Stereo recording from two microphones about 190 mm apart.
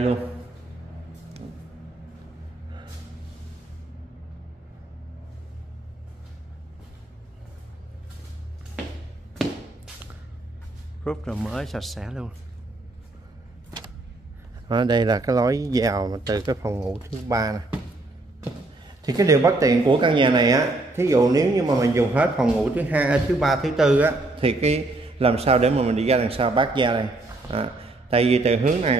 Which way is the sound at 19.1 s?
15° right (ahead or behind).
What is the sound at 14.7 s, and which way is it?
Speech, 25° right (ahead or behind).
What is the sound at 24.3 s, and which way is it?
A man's voice, 30° right (ahead or behind).